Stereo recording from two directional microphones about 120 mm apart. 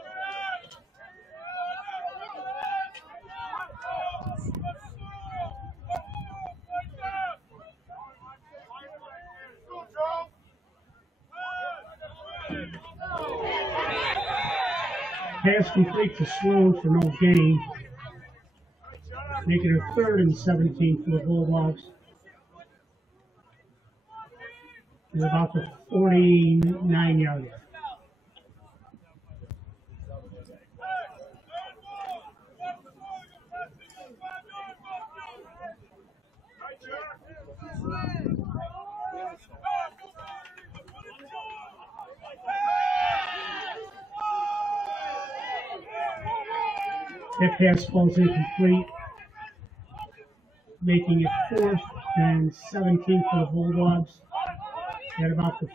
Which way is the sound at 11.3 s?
5° left (ahead or behind).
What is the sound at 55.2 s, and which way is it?
Speech, 15° right (ahead or behind).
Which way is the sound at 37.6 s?
5° right (ahead or behind).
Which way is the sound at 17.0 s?
Centre (ahead or behind).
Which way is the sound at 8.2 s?
25° left (ahead or behind).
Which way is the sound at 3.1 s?
Centre (ahead or behind).